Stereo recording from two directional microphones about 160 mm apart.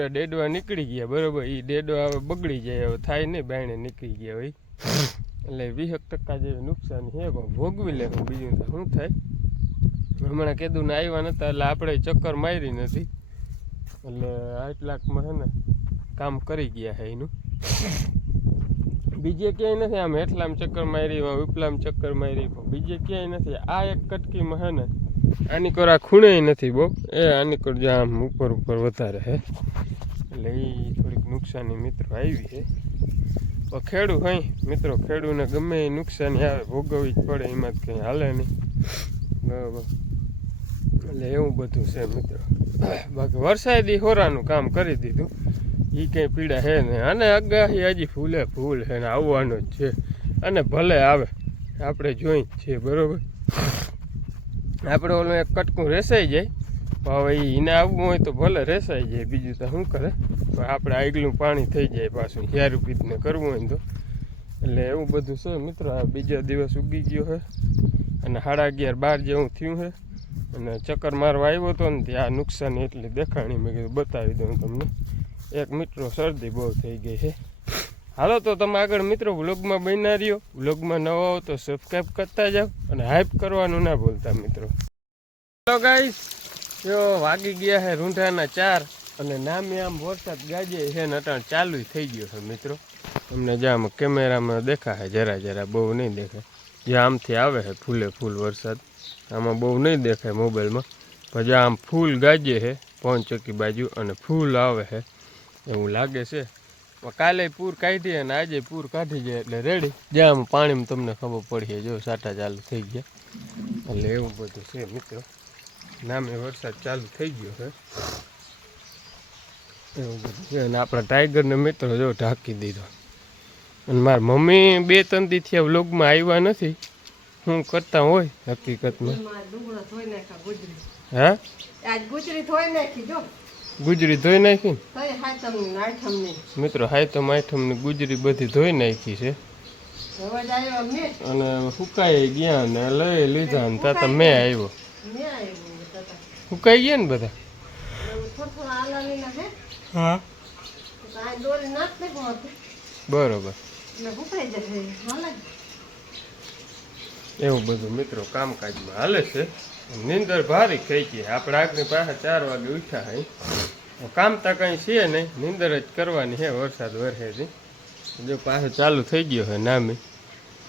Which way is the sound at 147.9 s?
5° left (ahead or behind).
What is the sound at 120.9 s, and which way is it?
Speech, 15° left (ahead or behind).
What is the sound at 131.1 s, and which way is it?
A man's voice, 10° left (ahead or behind).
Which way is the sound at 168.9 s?
5° right (ahead or behind).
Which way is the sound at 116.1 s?
10° right (ahead or behind).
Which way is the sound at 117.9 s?
20° right (ahead or behind).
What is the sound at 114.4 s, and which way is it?
Speech, 20° right (ahead or behind).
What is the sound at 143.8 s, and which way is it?
Speech, 10° left (ahead or behind).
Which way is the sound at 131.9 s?
5° right (ahead or behind).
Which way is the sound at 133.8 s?
10° left (ahead or behind).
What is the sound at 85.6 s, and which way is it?
Speech, 10° right (ahead or behind).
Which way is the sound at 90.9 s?
Centre (ahead or behind).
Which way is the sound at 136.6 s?
5° left (ahead or behind).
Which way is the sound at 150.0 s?
Centre (ahead or behind).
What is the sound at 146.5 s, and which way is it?
Speech, 5° left (ahead or behind).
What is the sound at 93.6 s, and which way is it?
Speech, 10° left (ahead or behind).